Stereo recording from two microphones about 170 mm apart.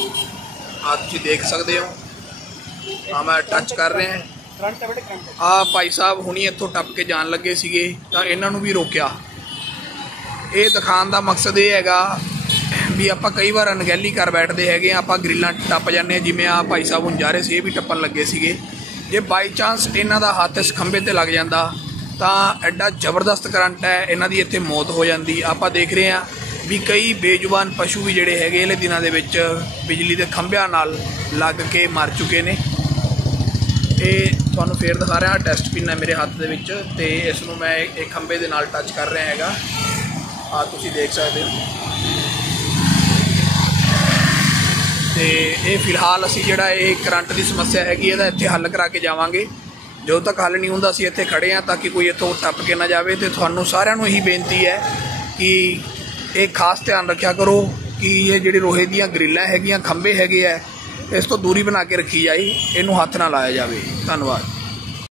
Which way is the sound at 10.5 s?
10° right (ahead or behind).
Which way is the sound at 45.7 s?
5° right (ahead or behind).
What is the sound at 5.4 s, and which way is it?
A man's voice, centre (ahead or behind).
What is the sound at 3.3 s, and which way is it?
A man's voice, 5° left (ahead or behind).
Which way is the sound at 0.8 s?
5° left (ahead or behind).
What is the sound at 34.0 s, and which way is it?
A man's voice, 10° right (ahead or behind).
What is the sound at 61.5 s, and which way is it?
Speech, 15° right (ahead or behind).